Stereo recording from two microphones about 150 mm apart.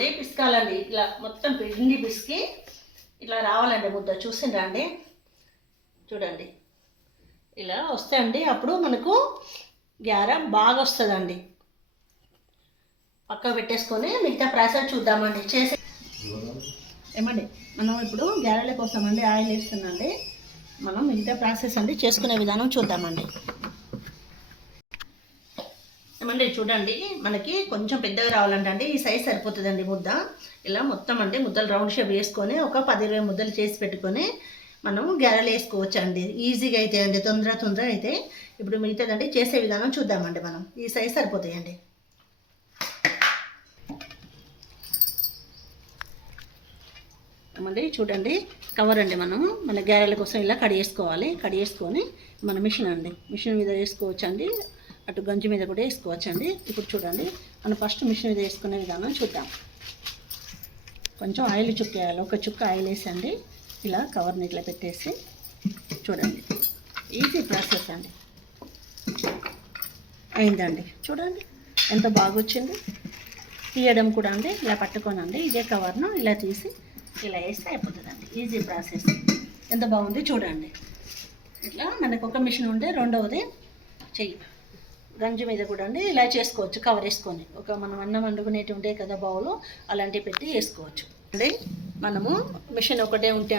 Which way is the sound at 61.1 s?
90° right.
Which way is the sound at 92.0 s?
65° right (ahead or behind).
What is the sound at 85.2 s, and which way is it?
A woman's voice, 85° right.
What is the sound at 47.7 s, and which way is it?
Speech, 90° right.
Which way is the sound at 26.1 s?
40° left (ahead or behind).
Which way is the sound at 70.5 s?
80° right.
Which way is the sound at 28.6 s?
60° left (ahead or behind).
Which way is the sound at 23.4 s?
60° right (ahead or behind).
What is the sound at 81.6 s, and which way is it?
Speech, 90° right.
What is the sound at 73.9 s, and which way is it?
A woman's voice, 80° right.